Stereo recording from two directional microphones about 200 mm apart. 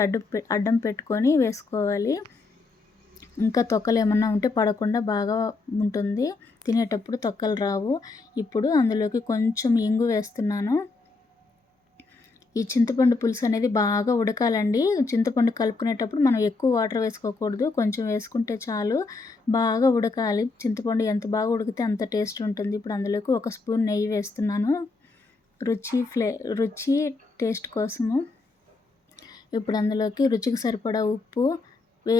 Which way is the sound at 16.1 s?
15° left (ahead or behind).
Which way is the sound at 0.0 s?
15° left (ahead or behind).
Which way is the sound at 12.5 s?
15° left (ahead or behind).